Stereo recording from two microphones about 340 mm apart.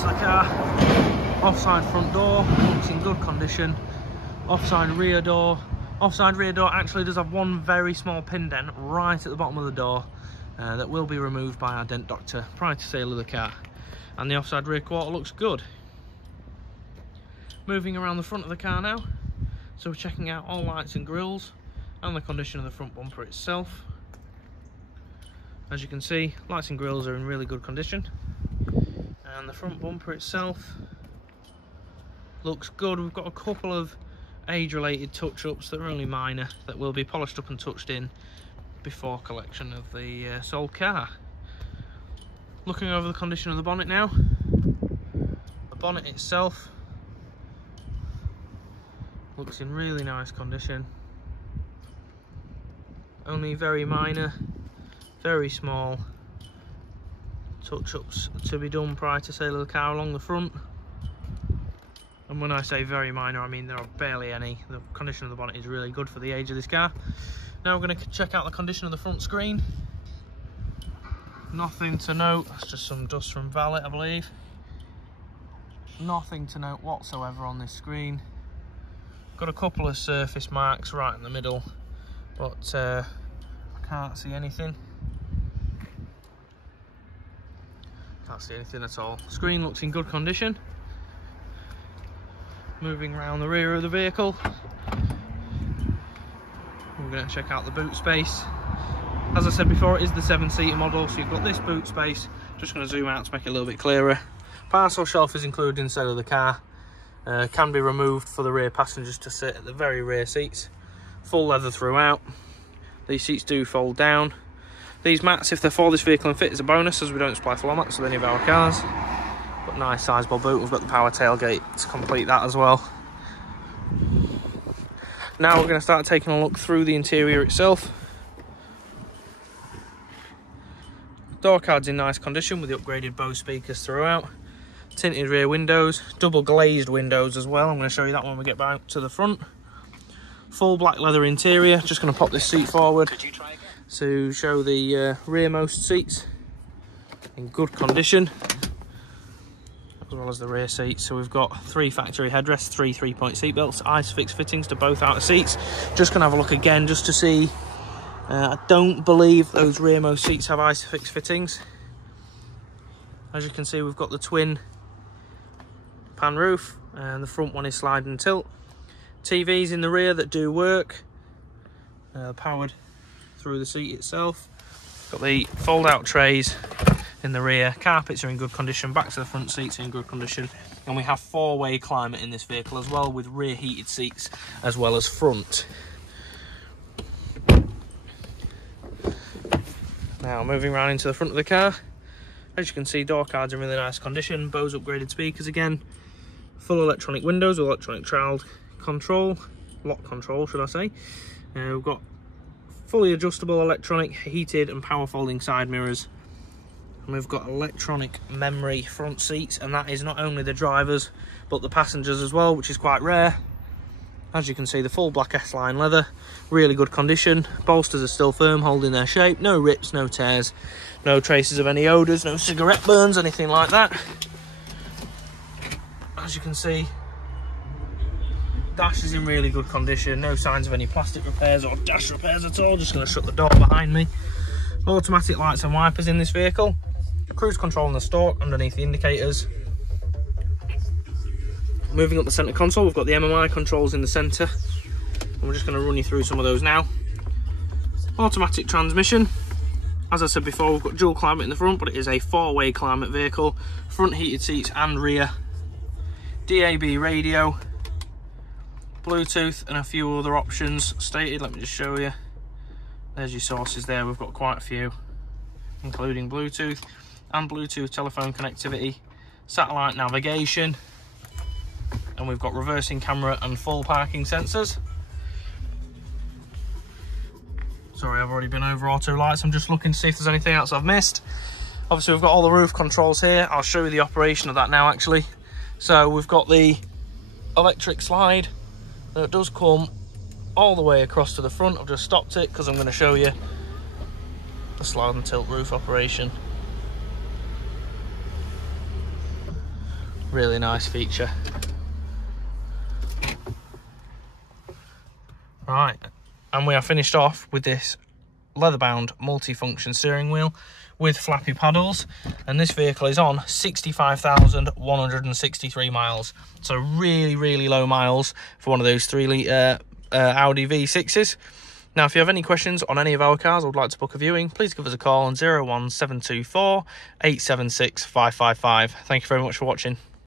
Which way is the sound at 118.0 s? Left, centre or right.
Centre.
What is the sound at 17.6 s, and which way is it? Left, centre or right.
Speech, centre.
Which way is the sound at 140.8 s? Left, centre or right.
Centre.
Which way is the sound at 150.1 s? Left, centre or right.
Centre.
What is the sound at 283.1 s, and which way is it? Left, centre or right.
Speech, centre.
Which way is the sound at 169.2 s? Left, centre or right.
Centre.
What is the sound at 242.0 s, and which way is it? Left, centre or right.
Speech, centre.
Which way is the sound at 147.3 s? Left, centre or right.
Centre.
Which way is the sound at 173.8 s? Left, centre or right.
Centre.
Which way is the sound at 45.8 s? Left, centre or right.
Centre.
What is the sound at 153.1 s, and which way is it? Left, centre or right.
Speech, right.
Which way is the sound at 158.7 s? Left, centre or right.
Centre.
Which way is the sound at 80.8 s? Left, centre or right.
Centre.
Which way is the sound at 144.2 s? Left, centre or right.
Right.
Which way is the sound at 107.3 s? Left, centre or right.
Centre.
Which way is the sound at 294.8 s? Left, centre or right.
Centre.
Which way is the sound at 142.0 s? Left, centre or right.
Centre.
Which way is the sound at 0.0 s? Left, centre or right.
Centre.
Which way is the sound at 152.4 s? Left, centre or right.
Right.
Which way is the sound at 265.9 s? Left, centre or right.
Centre.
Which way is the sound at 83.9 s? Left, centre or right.
Centre.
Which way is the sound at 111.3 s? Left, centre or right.
Centre.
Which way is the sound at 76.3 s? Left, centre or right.
Centre.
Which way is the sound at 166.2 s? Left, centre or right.
Centre.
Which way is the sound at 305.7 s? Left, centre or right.
Centre.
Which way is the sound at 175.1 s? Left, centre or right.
Centre.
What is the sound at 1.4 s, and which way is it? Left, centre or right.
Speech, centre.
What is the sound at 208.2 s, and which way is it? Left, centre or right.
Speech, centre.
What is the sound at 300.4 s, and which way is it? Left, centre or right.
Speech, centre.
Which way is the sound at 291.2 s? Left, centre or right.
Centre.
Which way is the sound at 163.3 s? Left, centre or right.
Centre.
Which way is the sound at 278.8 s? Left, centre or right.
Centre.